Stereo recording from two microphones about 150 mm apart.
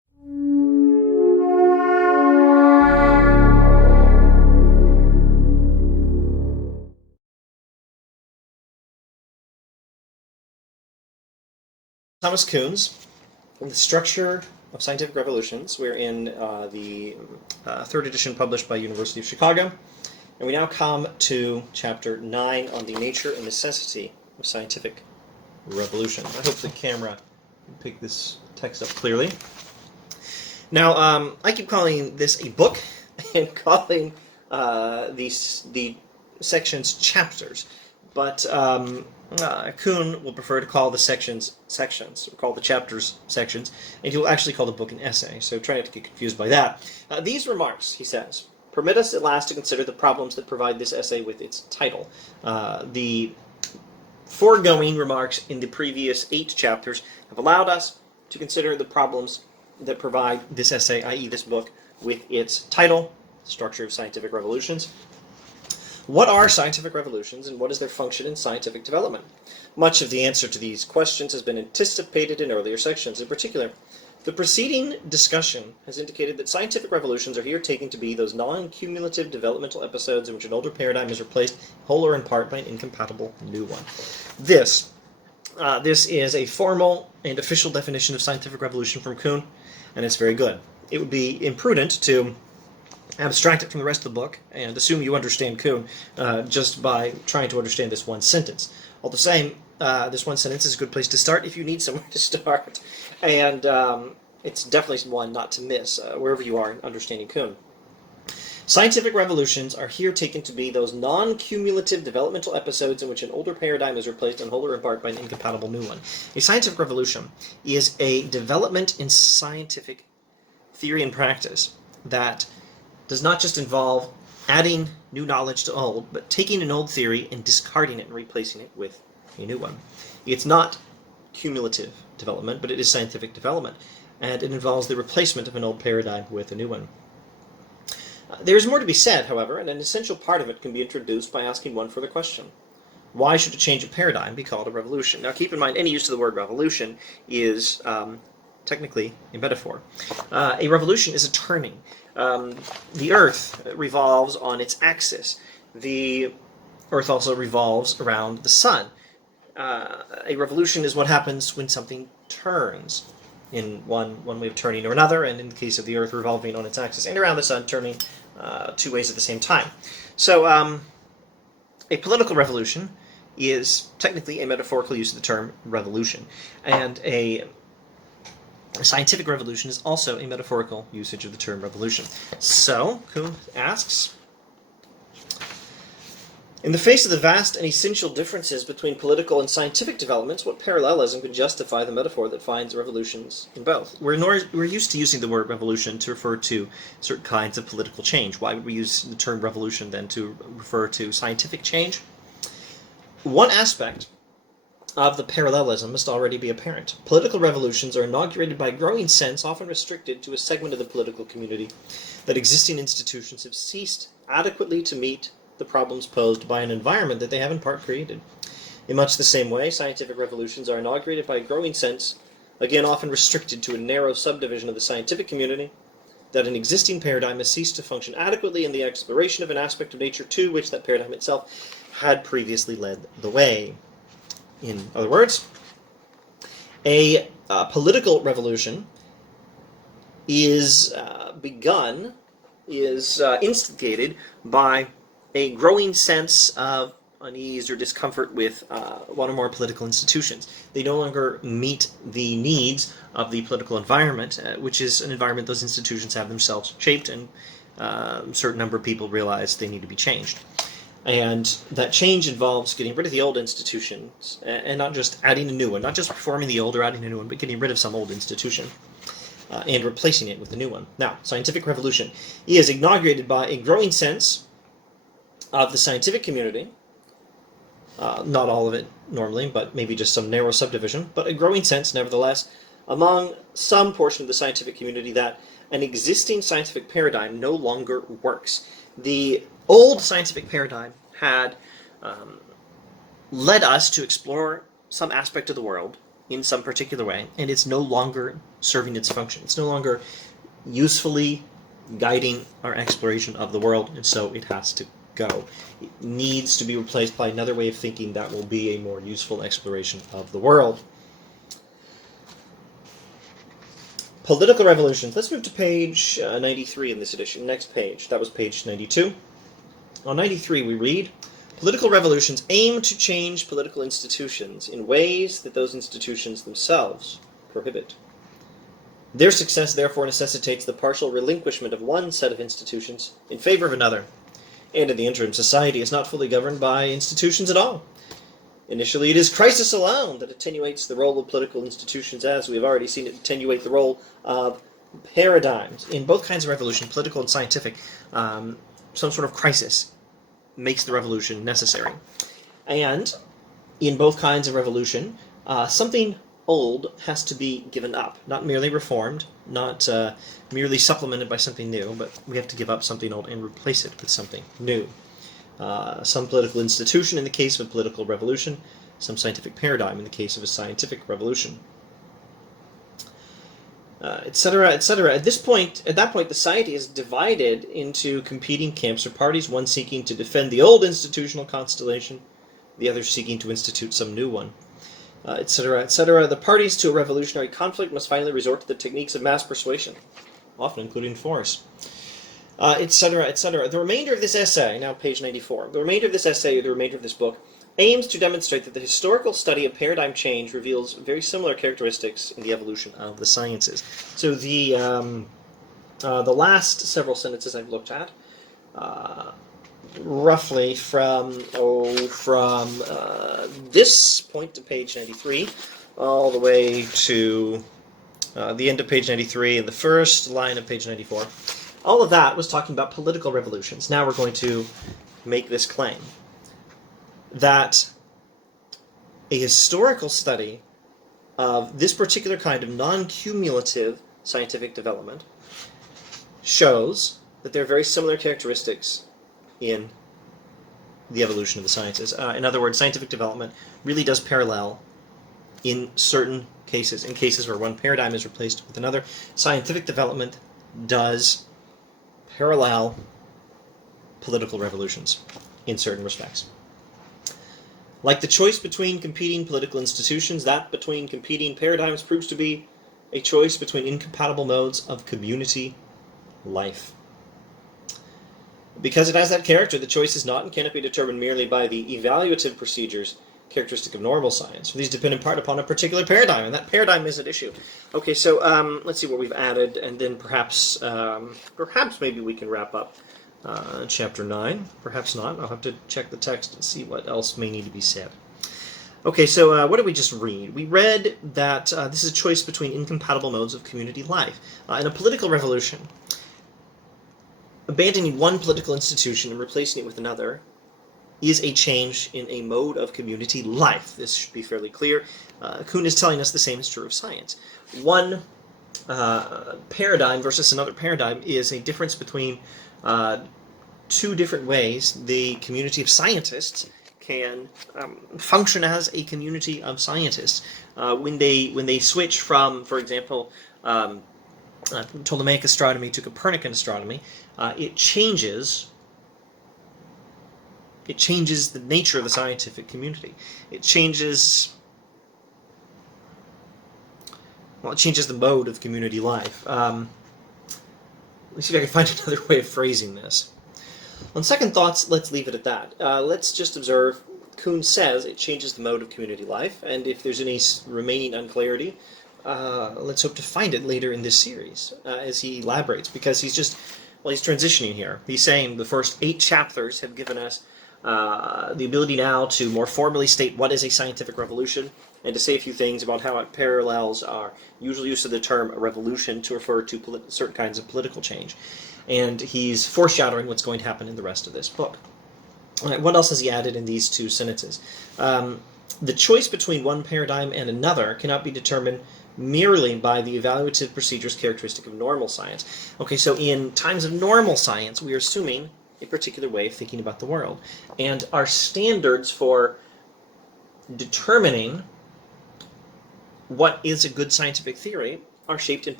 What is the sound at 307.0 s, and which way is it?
Speech, 35° right (ahead or behind).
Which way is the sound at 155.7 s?
10° right (ahead or behind).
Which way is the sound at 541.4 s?
15° right (ahead or behind).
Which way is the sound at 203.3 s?
30° right (ahead or behind).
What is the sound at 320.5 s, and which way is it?
Speech, 40° right (ahead or behind).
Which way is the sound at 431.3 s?
25° right (ahead or behind).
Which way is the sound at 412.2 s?
30° right (ahead or behind).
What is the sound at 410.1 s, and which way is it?
Speech, 30° right (ahead or behind).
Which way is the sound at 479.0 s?
20° right (ahead or behind).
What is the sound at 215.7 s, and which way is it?
Speech, 30° right (ahead or behind).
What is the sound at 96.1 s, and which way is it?
Speech, 15° right (ahead or behind).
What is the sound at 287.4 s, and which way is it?
Speech, 20° right (ahead or behind).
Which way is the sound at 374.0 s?
25° right (ahead or behind).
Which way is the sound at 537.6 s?
20° right (ahead or behind).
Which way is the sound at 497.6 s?
20° right (ahead or behind).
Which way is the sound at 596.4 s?
20° right (ahead or behind).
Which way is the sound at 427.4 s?
25° right (ahead or behind).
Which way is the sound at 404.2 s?
25° right (ahead or behind).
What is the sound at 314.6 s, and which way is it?
Speech, 35° right (ahead or behind).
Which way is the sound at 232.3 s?
25° right (ahead or behind).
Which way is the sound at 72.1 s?
25° right (ahead or behind).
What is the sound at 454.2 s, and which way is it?
Speech, 50° right (ahead or behind).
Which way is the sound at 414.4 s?
40° right (ahead or behind).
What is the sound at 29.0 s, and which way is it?
Speech, 10° right (ahead or behind).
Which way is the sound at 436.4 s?
20° right (ahead or behind).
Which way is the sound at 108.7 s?
25° right (ahead or behind).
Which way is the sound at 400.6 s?
30° right (ahead or behind).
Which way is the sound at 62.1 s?
35° right (ahead or behind).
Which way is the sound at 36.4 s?
25° right (ahead or behind).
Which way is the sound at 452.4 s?
30° right (ahead or behind).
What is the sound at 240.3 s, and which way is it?
Speech, 55° right (ahead or behind).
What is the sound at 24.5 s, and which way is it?
Speech, 45° right (ahead or behind).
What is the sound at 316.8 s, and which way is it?
Speech, 35° right (ahead or behind).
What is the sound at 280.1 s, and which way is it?
Speech, 30° right (ahead or behind).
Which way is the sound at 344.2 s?
45° right (ahead or behind).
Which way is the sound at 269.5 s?
25° right (ahead or behind).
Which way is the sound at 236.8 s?
50° right (ahead or behind).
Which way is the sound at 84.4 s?
20° right (ahead or behind).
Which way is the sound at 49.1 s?
25° right (ahead or behind).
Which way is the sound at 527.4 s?
15° right (ahead or behind).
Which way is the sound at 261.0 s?
35° right (ahead or behind).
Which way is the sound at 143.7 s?
25° right (ahead or behind).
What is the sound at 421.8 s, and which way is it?
Speech, 30° right (ahead or behind).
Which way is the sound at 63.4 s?
25° right (ahead or behind).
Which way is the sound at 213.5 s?
25° right (ahead or behind).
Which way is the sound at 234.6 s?
30° right (ahead or behind).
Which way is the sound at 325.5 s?
35° right (ahead or behind).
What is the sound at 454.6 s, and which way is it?
Speech, 25° right (ahead or behind).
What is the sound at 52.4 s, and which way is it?
Speech, 25° right (ahead or behind).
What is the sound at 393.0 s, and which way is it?
Speech, 45° right (ahead or behind).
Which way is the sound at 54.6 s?
15° right (ahead or behind).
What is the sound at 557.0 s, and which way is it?
Speech, 15° right (ahead or behind).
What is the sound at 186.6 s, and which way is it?
Speech, 20° right (ahead or behind).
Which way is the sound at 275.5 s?
30° right (ahead or behind).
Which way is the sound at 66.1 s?
30° right (ahead or behind).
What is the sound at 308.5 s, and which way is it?
Speech, 20° right (ahead or behind).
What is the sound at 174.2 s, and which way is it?
Speech, 20° right (ahead or behind).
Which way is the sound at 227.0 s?
40° right (ahead or behind).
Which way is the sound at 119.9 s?
25° right (ahead or behind).